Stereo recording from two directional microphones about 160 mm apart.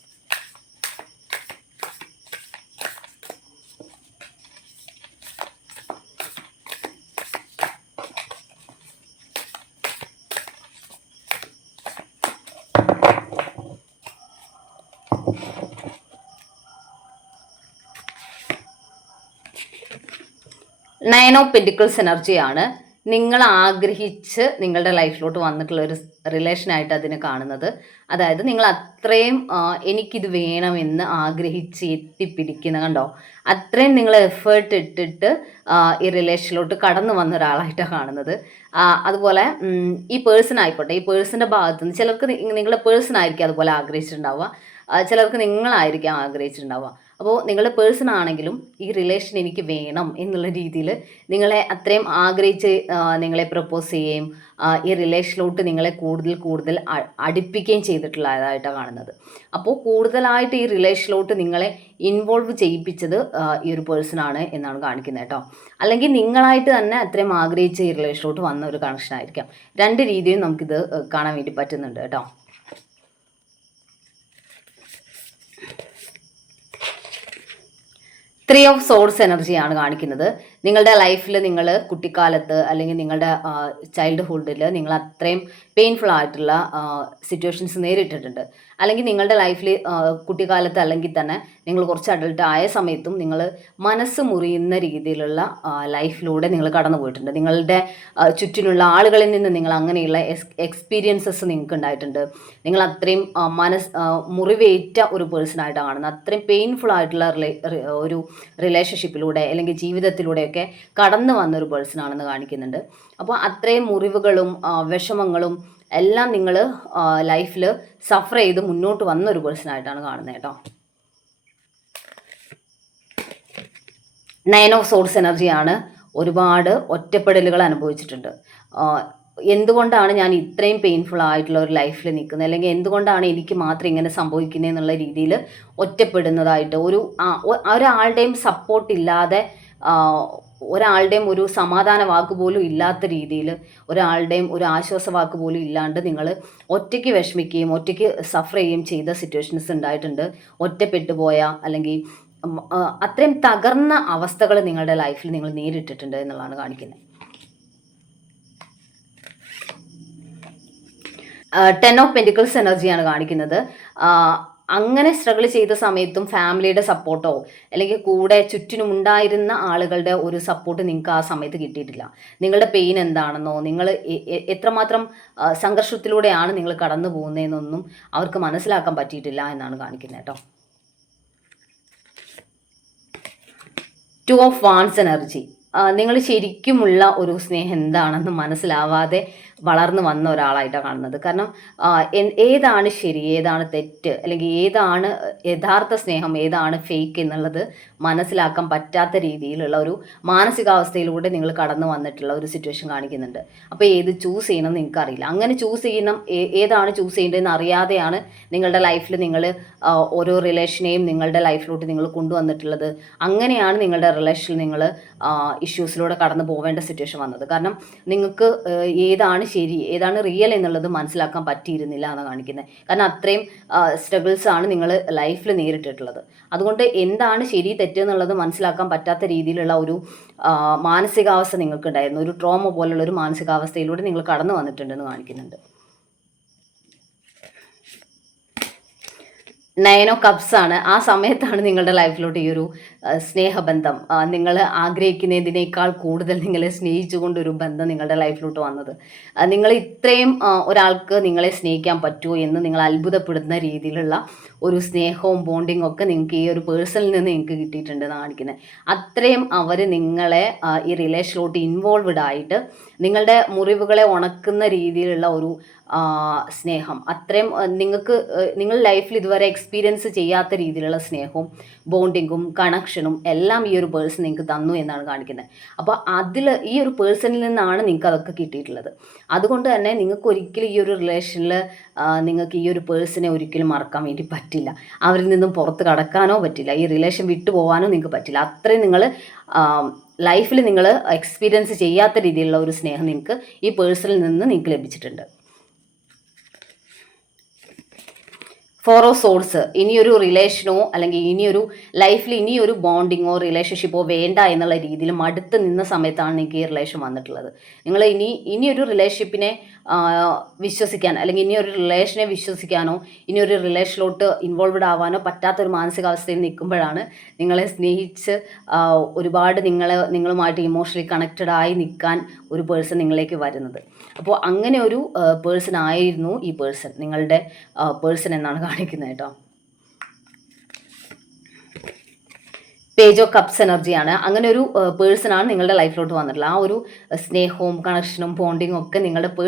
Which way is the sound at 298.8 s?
5° left (ahead or behind).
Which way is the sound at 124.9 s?
5° left (ahead or behind).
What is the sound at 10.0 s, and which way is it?
Crushing, 35° right (ahead or behind).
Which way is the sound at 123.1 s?
25° right (ahead or behind).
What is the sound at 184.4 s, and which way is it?
A woman's voice, 10° left (ahead or behind).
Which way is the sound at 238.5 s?
20° right (ahead or behind).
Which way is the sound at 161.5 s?
5° left (ahead or behind).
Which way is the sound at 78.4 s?
5° left (ahead or behind).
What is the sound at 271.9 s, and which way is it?
A woman's voice, 5° left (ahead or behind).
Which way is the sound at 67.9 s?
5° left (ahead or behind).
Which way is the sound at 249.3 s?
10° left (ahead or behind).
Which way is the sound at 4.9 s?
30° right (ahead or behind).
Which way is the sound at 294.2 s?
5° left (ahead or behind).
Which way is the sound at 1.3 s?
35° right (ahead or behind).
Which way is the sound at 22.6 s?
10° left (ahead or behind).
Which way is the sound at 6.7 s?
35° right (ahead or behind).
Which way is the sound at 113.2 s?
5° left (ahead or behind).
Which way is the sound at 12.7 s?
35° right (ahead or behind).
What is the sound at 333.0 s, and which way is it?
A woman's voice, 5° left (ahead or behind).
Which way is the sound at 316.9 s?
5° left (ahead or behind).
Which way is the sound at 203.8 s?
5° left (ahead or behind).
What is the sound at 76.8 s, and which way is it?
Crushing, 25° right (ahead or behind).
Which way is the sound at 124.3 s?
10° left (ahead or behind).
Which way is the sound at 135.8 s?
5° left (ahead or behind).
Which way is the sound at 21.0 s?
5° left (ahead or behind).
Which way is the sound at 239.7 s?
5° left (ahead or behind).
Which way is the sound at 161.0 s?
15° right (ahead or behind).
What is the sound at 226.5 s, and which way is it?
A woman's voice, 5° left (ahead or behind).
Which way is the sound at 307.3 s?
15° right (ahead or behind).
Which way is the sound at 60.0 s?
5° left (ahead or behind).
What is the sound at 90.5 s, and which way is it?
Speech, 5° left (ahead or behind).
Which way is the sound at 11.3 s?
35° right (ahead or behind).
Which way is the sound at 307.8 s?
5° left (ahead or behind).